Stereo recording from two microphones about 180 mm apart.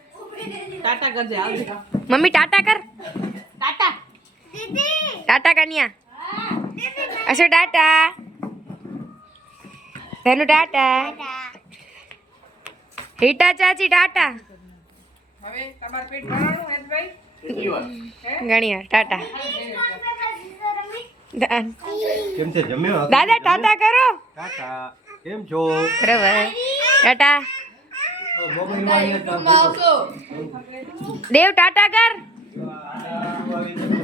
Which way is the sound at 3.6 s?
25° right (ahead or behind).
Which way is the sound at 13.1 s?
5° right (ahead or behind).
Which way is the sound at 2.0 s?
Centre (ahead or behind).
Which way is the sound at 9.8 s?
Centre (ahead or behind).